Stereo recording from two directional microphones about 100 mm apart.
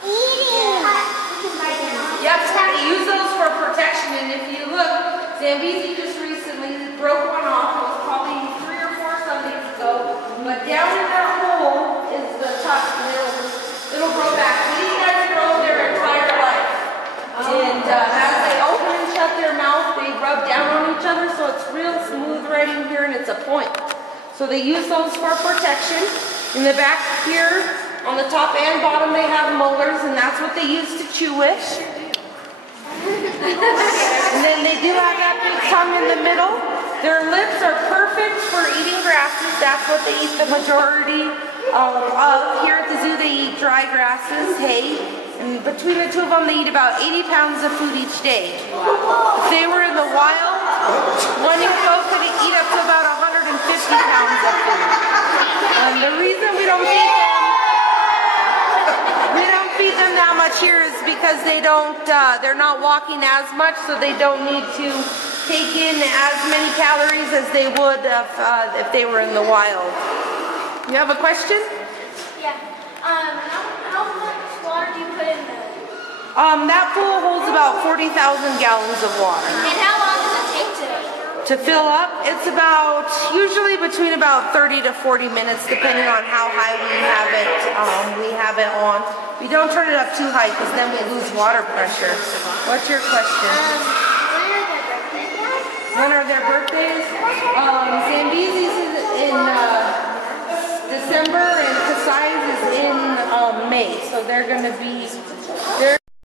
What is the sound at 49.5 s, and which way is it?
A woman's voice, 25° right (ahead or behind).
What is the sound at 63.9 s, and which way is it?
A woman's voice, 15° right (ahead or behind).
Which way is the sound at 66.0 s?
25° right (ahead or behind).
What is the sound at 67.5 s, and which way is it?
A woman's voice, 35° right (ahead or behind).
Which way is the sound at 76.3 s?
20° right (ahead or behind).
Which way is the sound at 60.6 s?
35° right (ahead or behind).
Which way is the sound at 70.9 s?
25° right (ahead or behind).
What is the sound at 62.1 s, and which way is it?
A woman's voice, 25° right (ahead or behind).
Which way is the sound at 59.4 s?
25° right (ahead or behind).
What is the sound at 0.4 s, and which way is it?
Children playing, 30° right (ahead or behind).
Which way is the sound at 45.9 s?
35° right (ahead or behind).